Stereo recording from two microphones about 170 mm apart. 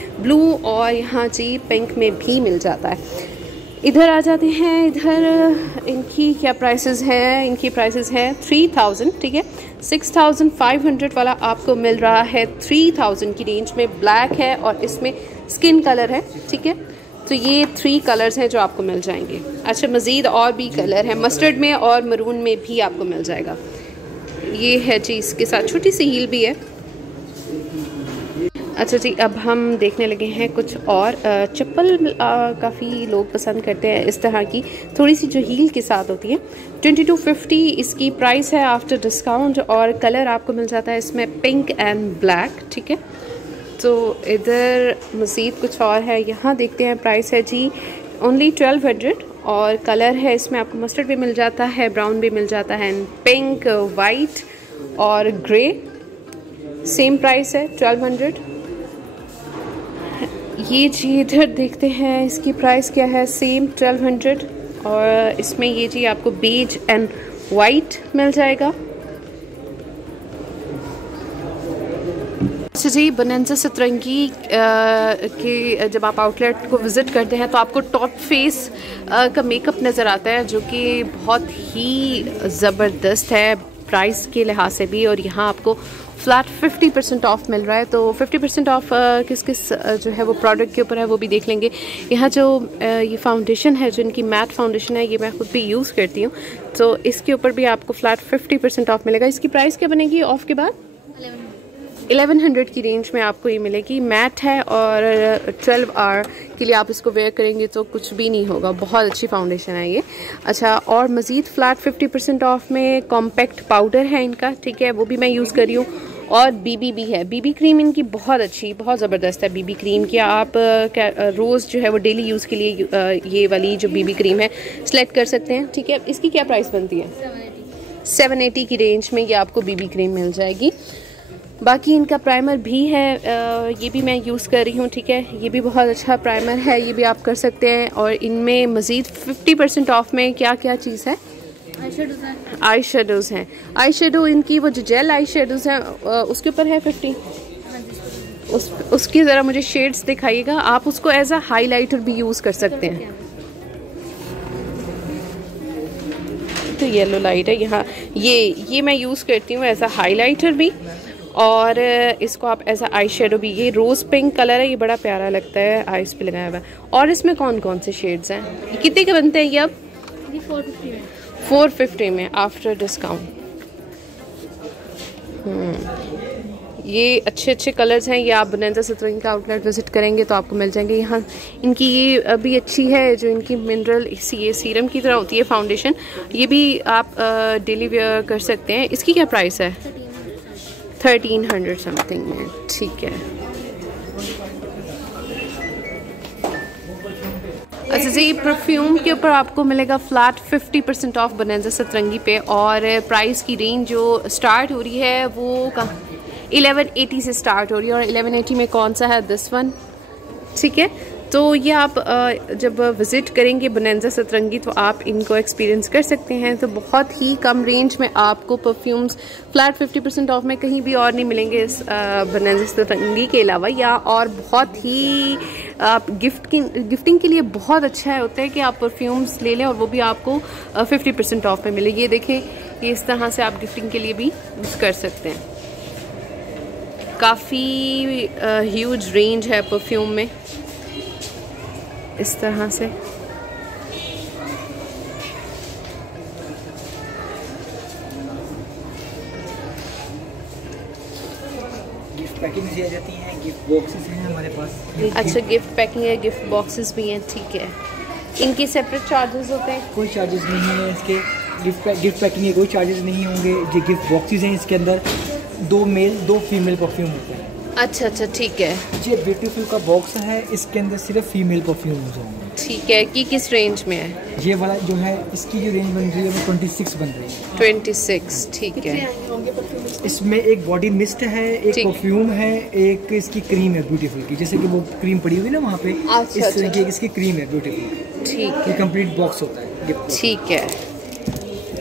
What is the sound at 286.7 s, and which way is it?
Speech, 70° right (ahead or behind).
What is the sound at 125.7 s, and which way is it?
A woman's voice, 35° right (ahead or behind).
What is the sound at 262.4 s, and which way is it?
Speech, 55° right (ahead or behind).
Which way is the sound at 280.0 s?
50° right (ahead or behind).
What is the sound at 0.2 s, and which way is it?
Speech, 5° right (ahead or behind).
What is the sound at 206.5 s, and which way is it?
A woman's voice, 5° right (ahead or behind).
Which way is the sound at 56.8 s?
15° right (ahead or behind).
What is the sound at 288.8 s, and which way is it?
Speech, 65° right (ahead or behind).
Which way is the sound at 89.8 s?
15° right (ahead or behind).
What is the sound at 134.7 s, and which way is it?
A woman's voice, 10° right (ahead or behind).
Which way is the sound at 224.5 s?
15° right (ahead or behind).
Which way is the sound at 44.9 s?
5° right (ahead or behind).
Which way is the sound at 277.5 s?
Centre (ahead or behind).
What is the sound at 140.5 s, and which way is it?
A woman's voice, 20° right (ahead or behind).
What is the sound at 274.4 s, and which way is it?
Speech, 40° right (ahead or behind).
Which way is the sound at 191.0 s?
10° right (ahead or behind).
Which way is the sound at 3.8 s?
5° right (ahead or behind).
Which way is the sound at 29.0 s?
10° right (ahead or behind).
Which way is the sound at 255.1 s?
Centre (ahead or behind).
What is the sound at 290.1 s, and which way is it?
A woman's voice, centre (ahead or behind).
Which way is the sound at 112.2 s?
10° right (ahead or behind).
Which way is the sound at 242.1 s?
10° right (ahead or behind).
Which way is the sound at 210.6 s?
10° right (ahead or behind).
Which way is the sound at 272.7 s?
5° left (ahead or behind).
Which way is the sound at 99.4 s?
40° right (ahead or behind).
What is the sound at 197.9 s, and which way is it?
A woman's voice, 5° right (ahead or behind).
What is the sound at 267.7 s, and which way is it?
A woman's voice, centre (ahead or behind).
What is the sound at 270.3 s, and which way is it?
Speech, 40° right (ahead or behind).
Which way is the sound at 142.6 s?
15° right (ahead or behind).